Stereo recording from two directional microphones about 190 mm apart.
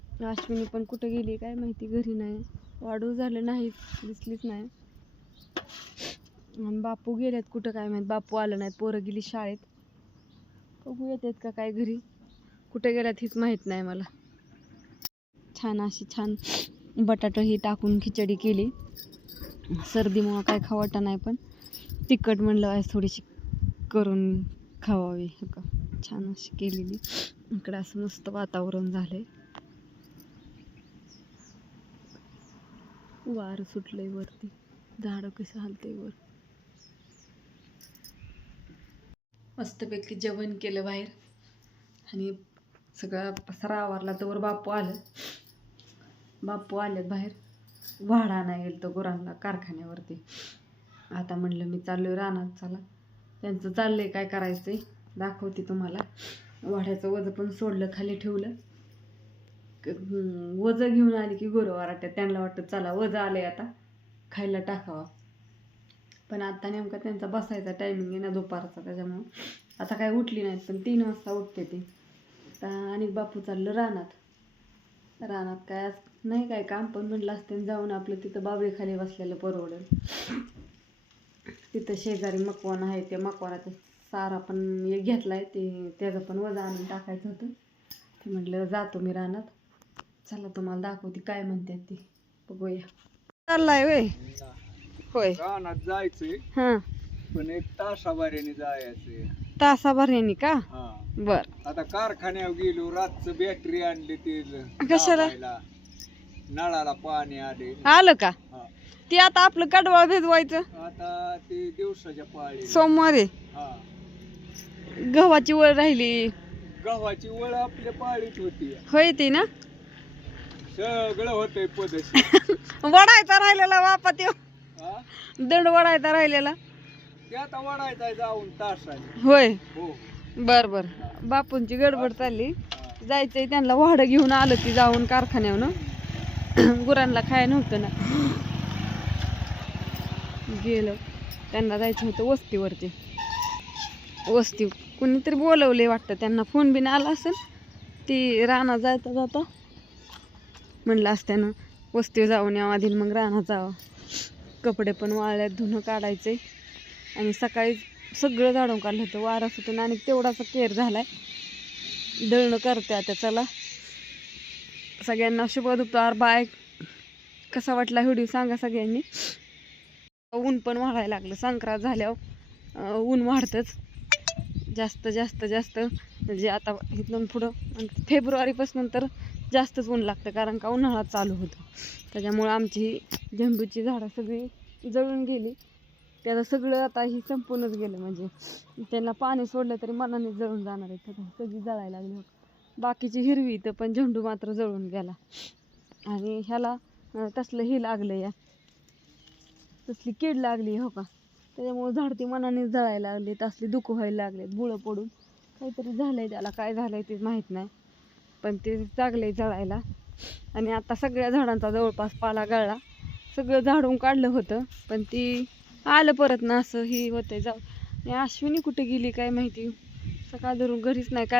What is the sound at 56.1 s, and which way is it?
Speech, centre (ahead or behind).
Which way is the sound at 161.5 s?
30° right (ahead or behind).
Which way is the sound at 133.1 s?
5° left (ahead or behind).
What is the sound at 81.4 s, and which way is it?
Speech, centre (ahead or behind).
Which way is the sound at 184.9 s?
15° right (ahead or behind).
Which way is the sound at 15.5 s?
Centre (ahead or behind).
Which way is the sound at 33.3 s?
5° right (ahead or behind).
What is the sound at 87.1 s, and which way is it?
Speech, 10° right (ahead or behind).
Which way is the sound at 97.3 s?
10° left (ahead or behind).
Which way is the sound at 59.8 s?
Centre (ahead or behind).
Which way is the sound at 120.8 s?
Centre (ahead or behind).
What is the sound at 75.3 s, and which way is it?
Speech, centre (ahead or behind).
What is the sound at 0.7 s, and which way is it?
A woman's voice, centre (ahead or behind).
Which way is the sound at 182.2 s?
Centre (ahead or behind).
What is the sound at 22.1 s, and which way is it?
Speech, 5° left (ahead or behind).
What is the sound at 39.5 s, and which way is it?
Speech, centre (ahead or behind).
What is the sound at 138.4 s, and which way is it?
Vehicle, 5° right (ahead or behind).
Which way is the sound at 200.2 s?
10° right (ahead or behind).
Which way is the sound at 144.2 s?
5° right (ahead or behind).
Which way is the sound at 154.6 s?
10° right (ahead or behind).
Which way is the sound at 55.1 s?
15° right (ahead or behind).